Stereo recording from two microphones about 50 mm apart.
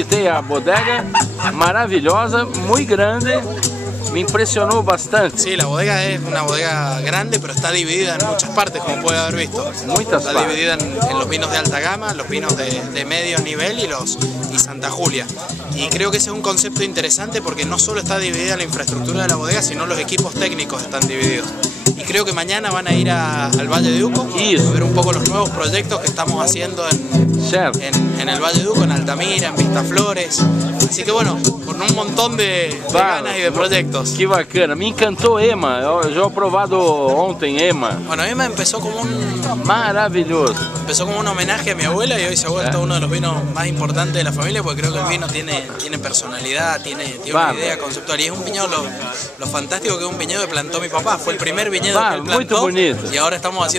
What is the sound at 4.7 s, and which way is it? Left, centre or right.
Speech, centre.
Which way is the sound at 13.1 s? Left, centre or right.
Centre.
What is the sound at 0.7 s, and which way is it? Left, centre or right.
Speech, left.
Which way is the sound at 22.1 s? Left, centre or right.
Centre.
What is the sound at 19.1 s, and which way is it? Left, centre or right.
Speech, centre.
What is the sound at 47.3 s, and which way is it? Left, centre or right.
Speech, centre.